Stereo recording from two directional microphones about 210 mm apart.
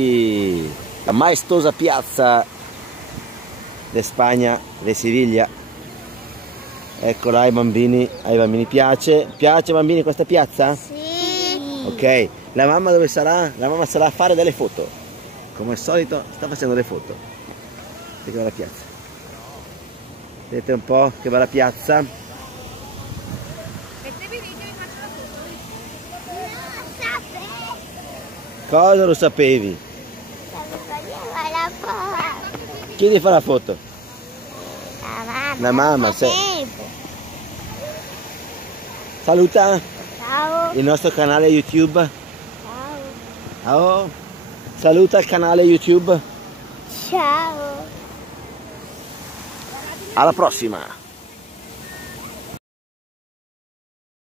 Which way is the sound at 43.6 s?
90° right.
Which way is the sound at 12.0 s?
35° right (ahead or behind).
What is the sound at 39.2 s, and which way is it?
Speech, 30° right (ahead or behind).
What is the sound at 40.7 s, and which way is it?
Speech, 30° right (ahead or behind).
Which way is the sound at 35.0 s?
Centre (ahead or behind).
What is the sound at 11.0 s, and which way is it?
Child singing, 45° left (ahead or behind).